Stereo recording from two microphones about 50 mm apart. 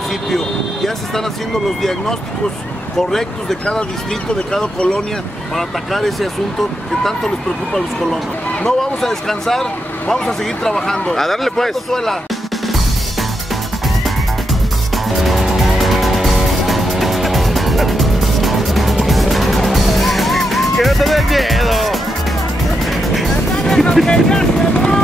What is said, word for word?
Ya se están haciendo los diagnósticos correctos de cada distrito, de cada colonia, para atacar ese asunto que tanto les preocupa a los colonos. No vamos a descansar, vamos a seguir trabajando. A darle pues. ¡Que no te dé miedo!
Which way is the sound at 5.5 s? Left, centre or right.
Centre.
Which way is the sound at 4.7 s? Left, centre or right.
Left.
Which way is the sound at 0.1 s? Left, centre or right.
Centre.